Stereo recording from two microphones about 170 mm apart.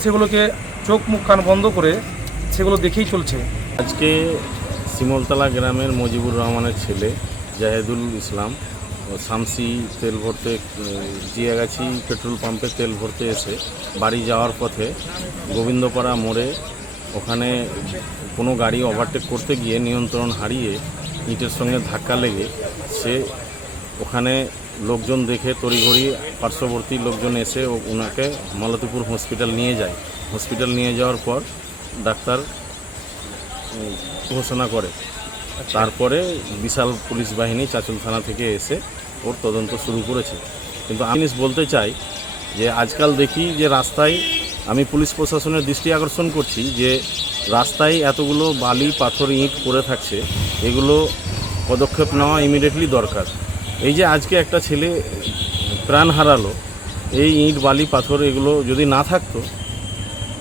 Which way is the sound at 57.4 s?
15° right (ahead or behind).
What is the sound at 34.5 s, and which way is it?
Speech, 15° right (ahead or behind).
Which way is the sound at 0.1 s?
30° right (ahead or behind).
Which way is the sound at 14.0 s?
15° right (ahead or behind).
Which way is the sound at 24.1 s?
15° right (ahead or behind).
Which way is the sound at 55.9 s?
10° right (ahead or behind).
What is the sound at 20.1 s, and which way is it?
Speech, 15° right (ahead or behind).